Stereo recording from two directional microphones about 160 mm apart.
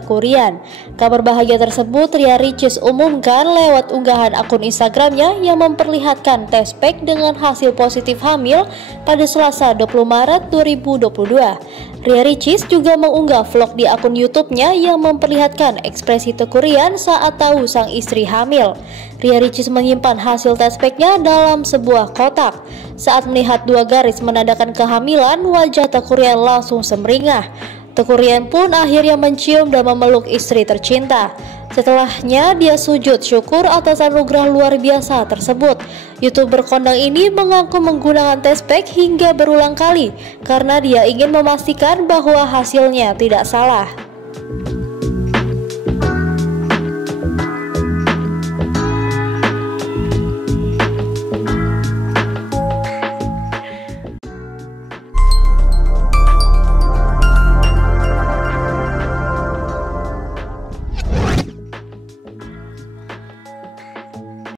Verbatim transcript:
Korean. Kabar bahagia tersebut Ria Ricis umumkan lewat unggahan akun Instagramnya yang memperlihatkan tes pack dengan hasil positif hamil pada Selasa dua puluh Maret dua ribu dua puluh dua. Ria Ricis juga mengunggah vlog di akun YouTube-nya yang memperlihatkan ekspresi Tekurian saat tahu sang istri hamil. Ria Ricis menyimpan hasil tes pack-nya dalam sebuah kotak. Saat melihat dua garis menandakan kehamilan, wajah Tekurian langsung semeringah. Tekurian pun akhirnya mencium dan memeluk istri tercinta. Setelahnya dia sujud syukur atas anugerah luar biasa tersebut. YouTuber kondang ini mengaku menggunakan tes pack hingga berulang kali karena dia ingin memastikan bahwa hasilnya tidak salah.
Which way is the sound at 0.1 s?
40° right (ahead or behind).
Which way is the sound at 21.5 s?
40° right (ahead or behind).